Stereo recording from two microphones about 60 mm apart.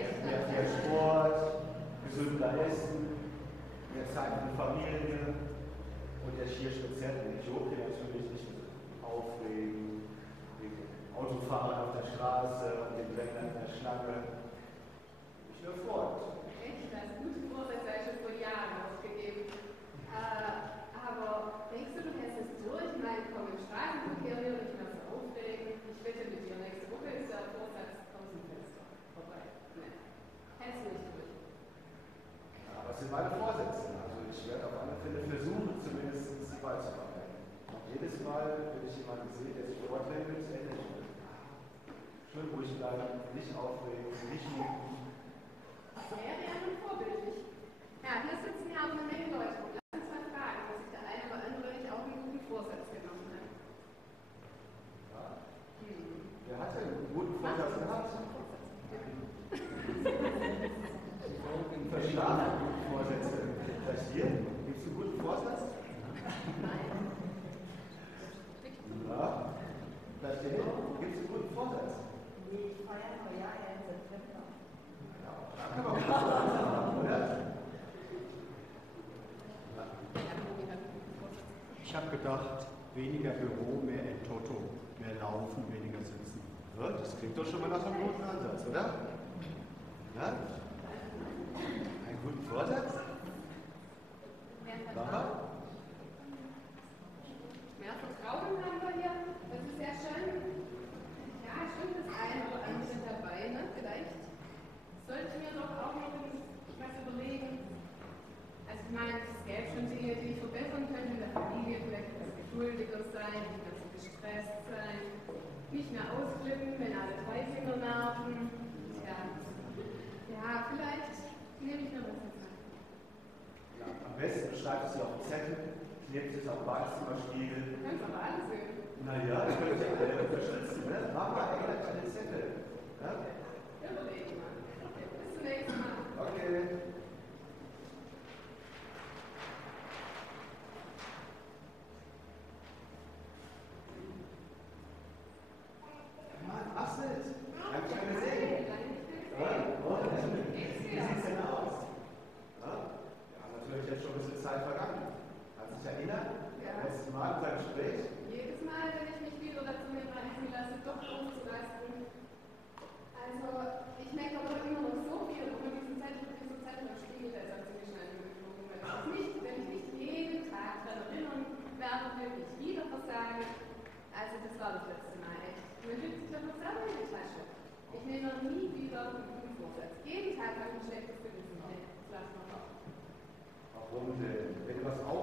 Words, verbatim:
mehr, mehr Sport, gesünder Essen, mehr Zeit für die Familie und der hier speziell in Äthiopien natürlich nicht mit Aufregen, wegen Autofahrern auf der Straße und den Drängern in der Schlange. Mich nur freut. Echt, das gute Vorsätze habe ich schon vor Jahren ausgegeben. Äh, aber denkst du, du hältst es durch? Ich meine, ich komme im Straßenverkehr hier und ich kann so aufregen. Ich wette mit dir, nächste Woche ist der Vorsatz tausend Fenster vorbei. Nein, hältst du nicht durch. Ja, aber es sind meine Vorsätze. Also ich werde auf alle Fälle versuchen, zumindest sie beizubehalten. Jedes Mal, wenn ich jemanden sehe, der sich vordrängelt, ändere ich mich. Schön ruhig bleiben, nicht aufregen, nicht muten. Das wäre ja nun vorbildlich. Ja, hier sitzen ja auch eine Menge Leute. Lass uns mal fragen, ob sich der eine oder andere nicht auch einen guten Vorsatz genommen hat. Ja? Hm. Wer hat denn einen guten Vorsatz gehabt? Verschlafen guten Vorsätze. Vielleicht hier? Gibt es einen guten Vorsatz? Nein. Ja? Vielleicht hier? Gibt es einen guten Vorsatz? Nee, ich feiere Neujahr ja im September. Ja, da kann man auch Vorsatz haben, oder? Ich habe gedacht, weniger Büro, mehr El Toto, mehr laufen, weniger sitzen. Ja, das klingt doch schon mal nach einem guten Ansatz, oder? Ja? Einen guten Vorsatz? Mehr Mehr Vertrauen haben wir hier. Das ist ja schon, ja, schon das eine oder andere dabei, ne? Vielleicht sollte ich mir doch auch noch was überlegen. Also ich meine, es gäbe schon Dinge, die ich verbessern könnte in der Familie, vielleicht etwas geduldiger sein, nicht mehr so gestresst sein, nicht mehr ausflippen, wenn alle drei Finger nerven. Ja, ja, vielleicht nehme ich noch was dazu. Ja, am besten schreibt es ja auf den Zettel, klebt es auf den Badezimmerspiegel. Du kannst aber alles sehen. Naja, das könnte ich alle unterstützen, ne? Mama, ändert deine Zettel. Ja? Überlegen mal. Okay, bis zum nächsten Mal. Okay. Mann, mach's nicht. Hab ich schon gesehen. Wie sieht's denn aus? Ja, natürlich jetzt schon ein bisschen Zeit vergangen. Kannst du dich erinnern? Ja. Letztes Mal beim Gespräch? Jedes Mal, wenn ich mich wieder dazu hinreißen lasse, doch loszulassen. Also, ich merke aber immer noch so viel, obwohl diesen Zettel, diesen Zettel spiegelt, als ob ziemlich schnell geflogen wird. Wenn ich nicht jeden Tag daran erinnern werde, will ich wieder versagen. Also, das war das letzte Mal echt. Man lügt sich doch noch selber in die Tasche. Ich nehme noch nie wieder einen guten Vorsatz. Jeden Tag habe ich ein schlechtes Gewissen. Das lass mal auf. Warum denn? Wenn du was auf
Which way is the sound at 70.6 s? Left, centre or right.
Centre.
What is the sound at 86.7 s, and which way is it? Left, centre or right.
A man's voice, centre.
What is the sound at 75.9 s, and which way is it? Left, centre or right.
A man's voice, left.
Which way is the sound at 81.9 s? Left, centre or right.
Right.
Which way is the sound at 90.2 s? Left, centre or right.
Centre.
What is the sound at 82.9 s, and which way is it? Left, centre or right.
A man's voice, centre.